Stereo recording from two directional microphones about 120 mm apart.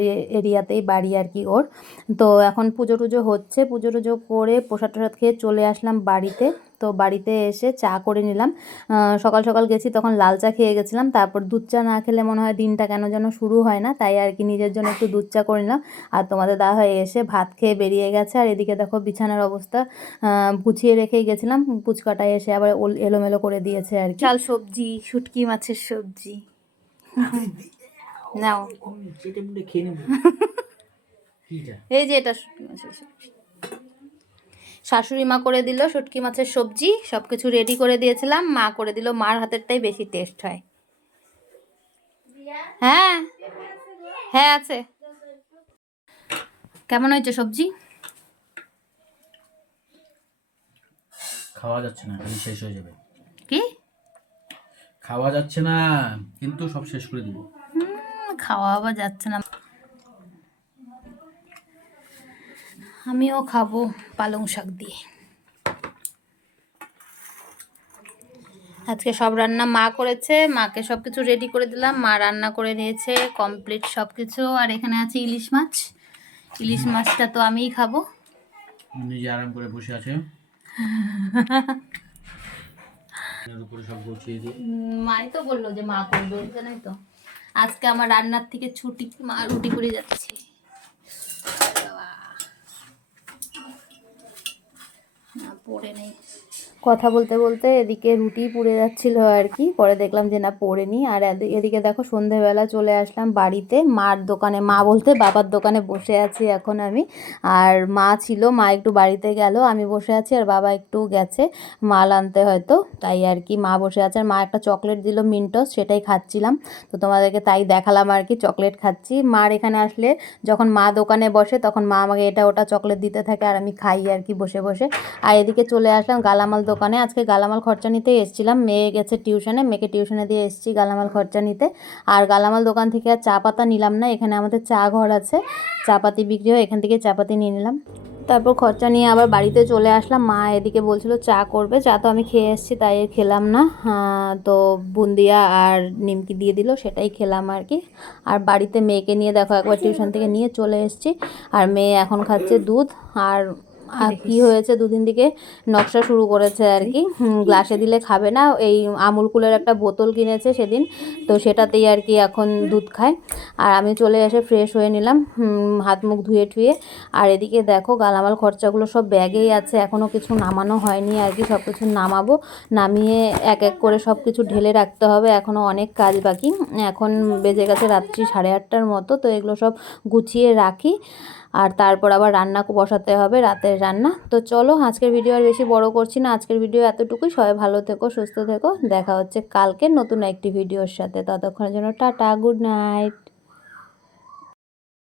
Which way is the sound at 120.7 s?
40° left (ahead or behind).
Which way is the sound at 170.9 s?
40° left (ahead or behind).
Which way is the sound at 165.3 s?
20° left (ahead or behind).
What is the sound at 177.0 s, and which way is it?
Speech, 25° left (ahead or behind).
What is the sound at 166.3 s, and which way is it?
A woman's voice, 45° left (ahead or behind).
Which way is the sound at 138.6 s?
35° left (ahead or behind).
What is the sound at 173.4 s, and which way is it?
A woman's voice, 45° left (ahead or behind).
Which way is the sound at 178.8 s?
35° left (ahead or behind).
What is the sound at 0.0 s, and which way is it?
A woman's voice, 20° left (ahead or behind).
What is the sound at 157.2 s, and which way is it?
A woman's voice, 15° left (ahead or behind).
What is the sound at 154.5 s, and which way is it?
Speech, 40° left (ahead or behind).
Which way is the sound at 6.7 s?
10° left (ahead or behind).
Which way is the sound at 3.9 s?
15° left (ahead or behind).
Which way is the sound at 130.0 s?
30° left (ahead or behind).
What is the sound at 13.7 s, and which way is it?
A woman's voice, 30° left (ahead or behind).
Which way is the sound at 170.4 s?
25° left (ahead or behind).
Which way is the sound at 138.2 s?
55° left (ahead or behind).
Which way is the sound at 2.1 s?
10° left (ahead or behind).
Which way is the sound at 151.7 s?
45° left (ahead or behind).